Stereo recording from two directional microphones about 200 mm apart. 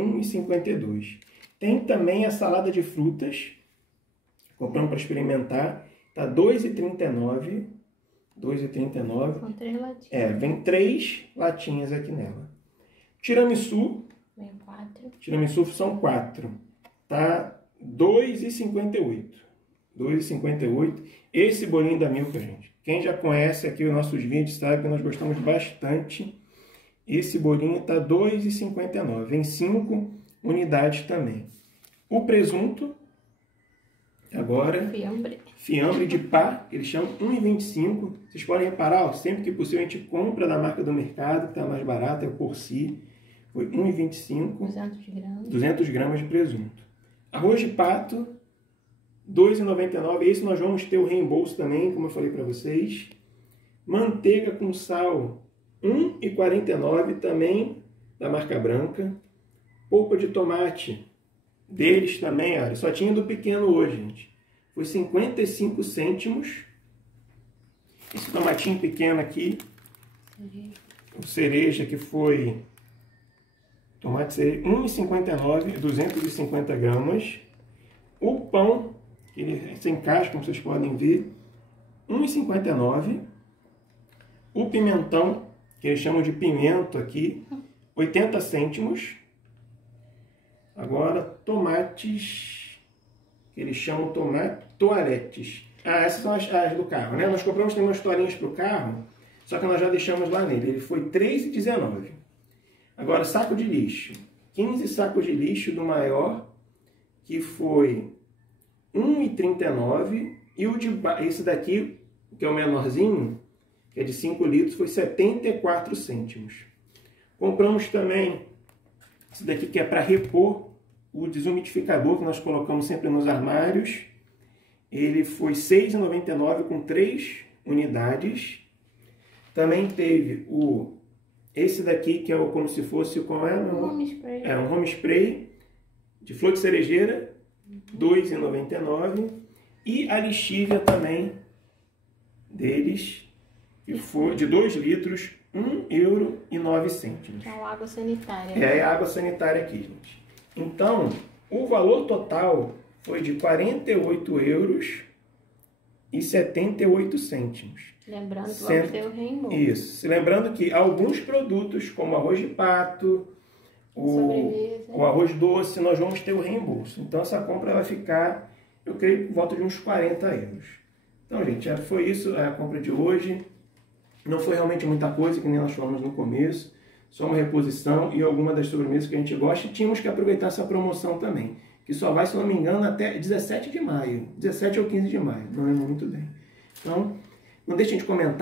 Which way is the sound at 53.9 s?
45° left (ahead or behind).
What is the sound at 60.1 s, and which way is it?
Speech, 35° left (ahead or behind).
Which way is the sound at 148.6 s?
60° left (ahead or behind).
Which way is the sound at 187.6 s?
60° left (ahead or behind).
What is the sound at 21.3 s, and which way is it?
Speech, 40° left (ahead or behind).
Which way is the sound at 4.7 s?
40° left (ahead or behind).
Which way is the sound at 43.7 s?
40° left (ahead or behind).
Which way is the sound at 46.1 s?
45° left (ahead or behind).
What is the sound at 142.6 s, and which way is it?
Speech, 55° left (ahead or behind).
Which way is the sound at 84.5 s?
45° left (ahead or behind).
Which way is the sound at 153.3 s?
60° left (ahead or behind).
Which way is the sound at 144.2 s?
55° left (ahead or behind).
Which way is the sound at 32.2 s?
50° left (ahead or behind).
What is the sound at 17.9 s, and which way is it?
Speech, 40° left (ahead or behind).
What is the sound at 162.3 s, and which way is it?
Speech, 65° left (ahead or behind).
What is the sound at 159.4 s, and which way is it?
Speech, 55° left (ahead or behind).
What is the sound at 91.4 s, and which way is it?
Speech, 45° left (ahead or behind).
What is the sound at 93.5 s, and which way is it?
Speech, 50° left (ahead or behind).